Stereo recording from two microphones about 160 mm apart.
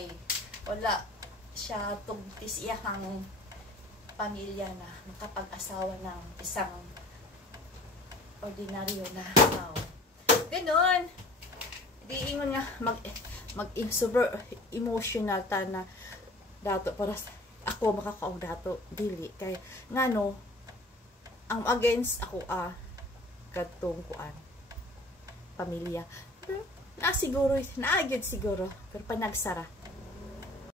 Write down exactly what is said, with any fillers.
wala siya tugtis iyahang pamilya na makapag-asawa ng isang ordinaryo na tao. Ganon. Di ingon nga mag mag super emotional ta na dato para ako makakaong dato dili kay ngano ang against ako ah kadtong kuan pamilya na siguro na agad siguro pero panagsara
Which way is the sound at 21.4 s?
15° left (ahead or behind).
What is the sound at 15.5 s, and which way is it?
A woman's voice, 15° left (ahead or behind).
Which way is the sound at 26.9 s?
15° left (ahead or behind).